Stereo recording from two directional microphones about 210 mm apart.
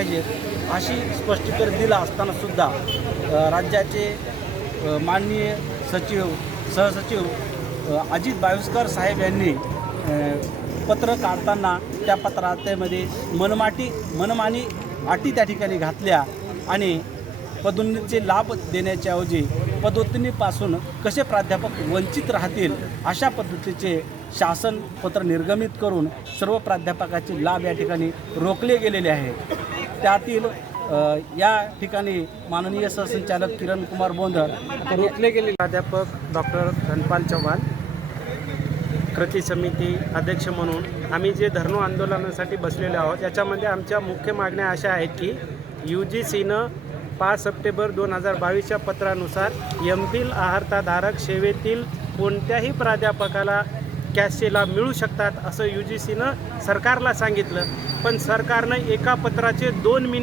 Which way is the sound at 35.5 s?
10° right (ahead or behind).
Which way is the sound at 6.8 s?
Centre (ahead or behind).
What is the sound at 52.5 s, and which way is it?
Speech, centre (ahead or behind).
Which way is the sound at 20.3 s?
5° right (ahead or behind).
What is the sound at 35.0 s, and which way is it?
Speech, 50° left (ahead or behind).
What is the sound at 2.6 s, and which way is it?
Speech, 5° right (ahead or behind).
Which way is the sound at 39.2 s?
Centre (ahead or behind).